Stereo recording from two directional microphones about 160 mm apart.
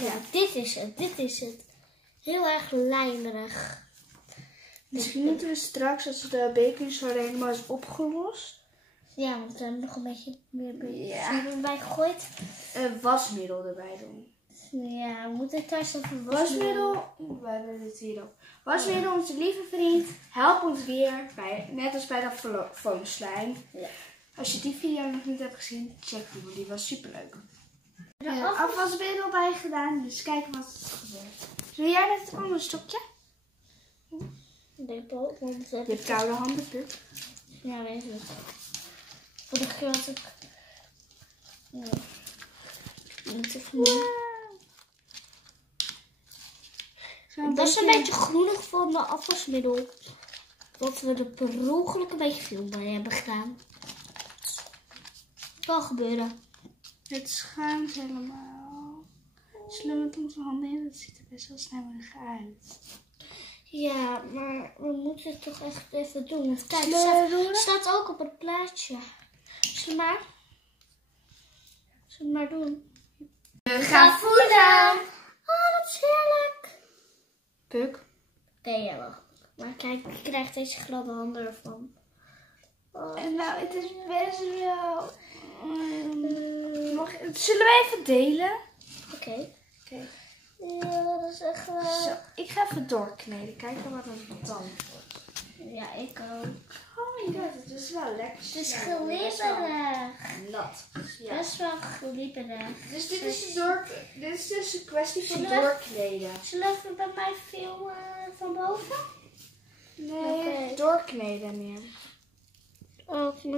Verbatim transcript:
Ja, dit is het. Dit is het. Heel erg lijnerig. Misschien moeten we straks, als de baking helemaal is opgelost. Ja, want we hebben nog een beetje meer baking erbij gegooid. Uh, wasmiddel erbij doen. Ja, we moeten thuis even wasmiddel. wasmiddel. We hebben dit hier op. Wasmiddel, onze lieve vriend, helpt ons weer, bij, net als bij dat foamslime. Ja. Als je die video nog niet hebt gezien, check die, want die was super leuk. We hebben er afwasmiddel bij gedaan, dus kijken wat er gebeurt. Doe jij met het andere stokje? Lepel. Je hebt koude handen, Puk. Ja, weet je het. Vorige keer had ik... Ja. Niet even meer. Het was een beetje groenig van de afwasmiddel. Dat we er per ongeluk een beetje veel bij hebben gedaan. Het kan gebeuren. Het schuimt helemaal. Zullen we het onze handen in? Dat ziet er best wel snel uit. Ja, maar we moeten het toch echt even doen. Want kijk, het staat ook op het plaatje. Zullen we maar? Zullen we maar doen? We gaan voeden! Oh, dat is heerlijk! Puk? Oké, okay, ja wel. Maar kijk, ik krijg deze gladde handen ervan. Oh. En nou, het is best wel... Um, mag... Zullen we even delen? Oké. Okay. Okay. Ja, dat is echt wel... Zo, ik ga even doorkneden. Kijken wat een tand wordt. Ja, ik ook. Oh my god, het is wel lekker. Het is glibberig. Nat. Ja. Best wel glibberig. Dus dit is, de door... dit is dus een kwestie van doorkneden. Zullen we even bij mij filmen van boven? Nee, okay. Doorkneden meer. Oh,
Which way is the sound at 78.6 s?
30° left (ahead or behind).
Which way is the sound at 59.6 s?
5° right (ahead or behind).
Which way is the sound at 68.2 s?
35° left (ahead or behind).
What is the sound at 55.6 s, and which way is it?
A child's voice, 40° left (ahead or behind).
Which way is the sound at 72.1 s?
35° left (ahead or behind).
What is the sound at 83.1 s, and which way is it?
A child's voice, 5° right (ahead or behind).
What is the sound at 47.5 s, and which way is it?
A child's voice, 40° left (ahead or behind).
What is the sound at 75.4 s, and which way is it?
Child singing, 25° left (ahead or behind).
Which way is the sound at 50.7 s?
40° left (ahead or behind).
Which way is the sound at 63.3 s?
40° left (ahead or behind).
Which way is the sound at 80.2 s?
50° left (ahead or behind).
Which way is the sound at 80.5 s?
30° left (ahead or behind).